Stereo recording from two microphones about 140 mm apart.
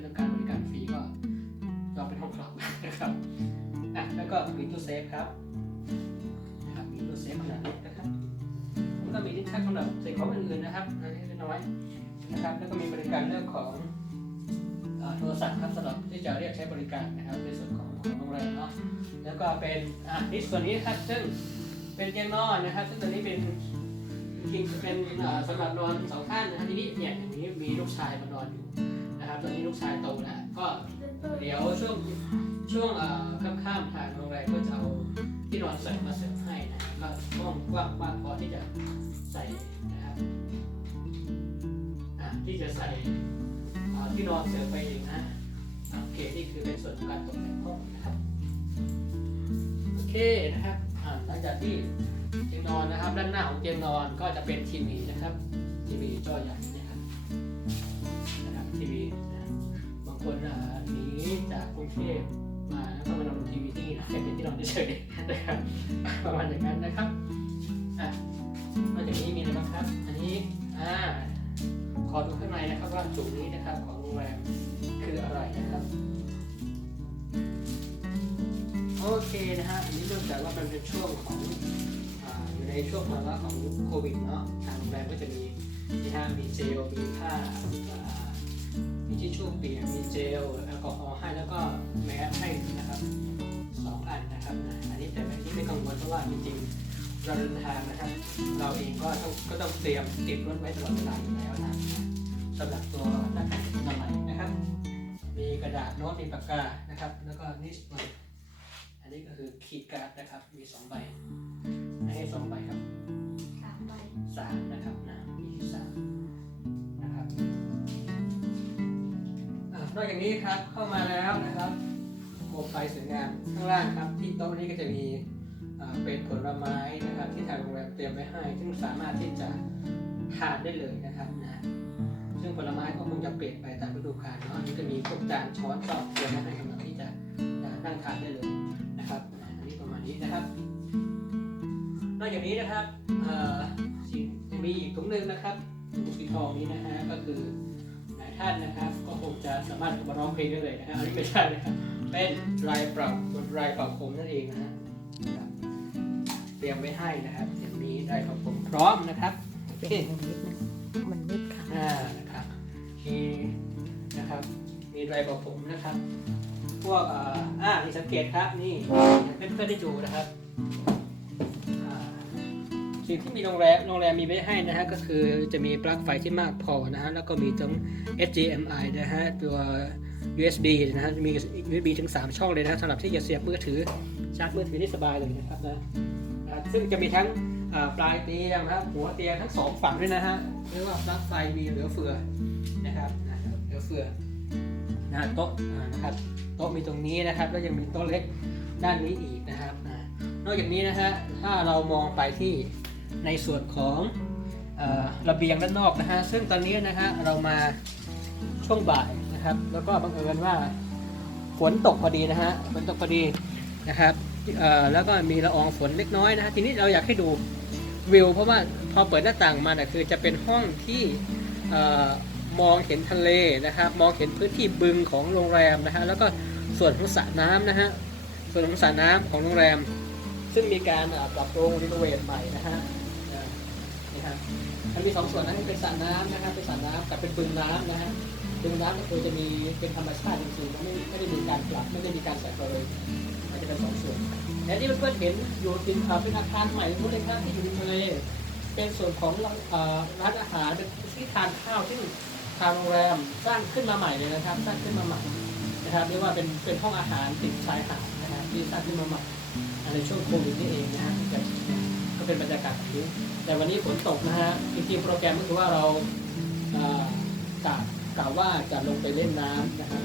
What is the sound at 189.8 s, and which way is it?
Speech, 50° right (ahead or behind).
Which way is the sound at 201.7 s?
20° left (ahead or behind).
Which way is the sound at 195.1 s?
Centre (ahead or behind).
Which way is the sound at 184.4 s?
70° right (ahead or behind).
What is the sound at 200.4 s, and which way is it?
Speech, 25° left (ahead or behind).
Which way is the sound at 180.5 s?
90° right.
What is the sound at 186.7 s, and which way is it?
Speech, 80° right.